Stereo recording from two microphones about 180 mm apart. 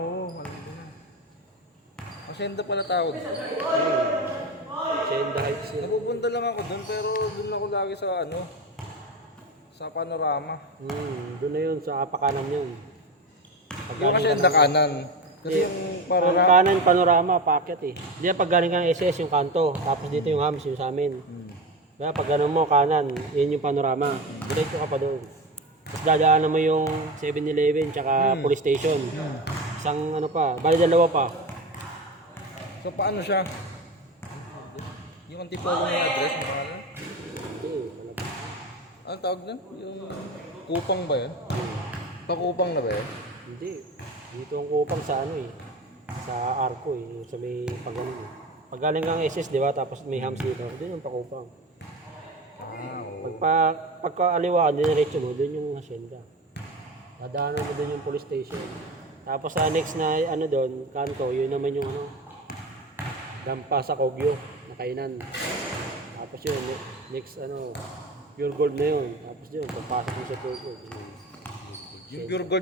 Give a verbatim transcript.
Oo, malaki na. Hacienda pala tawag. Hacienda Heights yun. Napupunta lang ako doon pero doon ako lagi sa ano, sa Panorama. Hmm, doon na yun, sa pakanan yun. Yung Hacienda kanan. Kasi yung Panorama. Kanan Panorama, packet eh. Diyan pag galing ka ng S S yung kanto, tapos dito yung Hams yung sa amin. Hmm. Kaya pag ganun mo kanan, yun yung Panorama. Diretso ka pa doon. Tapos dadaanan mo yung seven eleven tsaka hmm. police station. Hmm. Isang ano pa, bali dalawa pa. So paano siya? Yung antipolo ng address mo pala? Oo, talaga. Ano tawag doon? Yung Kupang ba yan? Hmm. Pa-Kupang na ba yan? Hindi. Dito ang Kupang sa ano eh. Sa Arco eh. Sa may pag-galing eh. Pag galing kang S S, di ba? Tapos may Hams dito. Doon yung pa-Kupang. Ah, oo. Pagpa, pagka-aliwaan, diniretso mo, doon yung Hacienda. Dadaanan mo doon yung police station. Tapos sa next na ano doon, kanto, yun naman yung ano, Dampa sa Kogyo, na kainan. Tapos yun, next ano, Pure Gold na yun. Tapos yun, pagpasok mo sa Pure Gold. Yung Pure Gold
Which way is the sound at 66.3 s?
60° right (ahead or behind).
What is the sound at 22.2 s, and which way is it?
Speech, 40° right (ahead or behind).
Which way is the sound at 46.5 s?
45° right (ahead or behind).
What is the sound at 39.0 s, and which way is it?
A man's voice, 65° left (ahead or behind).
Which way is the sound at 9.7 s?
70° left (ahead or behind).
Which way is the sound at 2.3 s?
70° left (ahead or behind).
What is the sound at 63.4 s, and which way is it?
Speech, 60° right (ahead or behind).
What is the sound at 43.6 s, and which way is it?
A man's voice, 55° right (ahead or behind).